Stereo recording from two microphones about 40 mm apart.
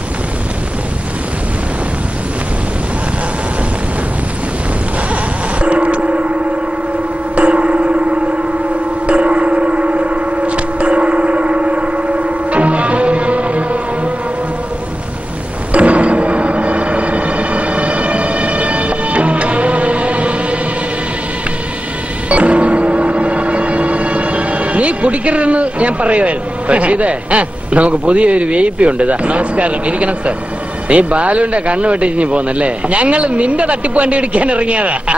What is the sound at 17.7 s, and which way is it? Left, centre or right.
Music, right.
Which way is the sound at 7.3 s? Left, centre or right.
Right.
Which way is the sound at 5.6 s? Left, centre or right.
Right.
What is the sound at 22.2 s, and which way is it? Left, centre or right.
Music, right.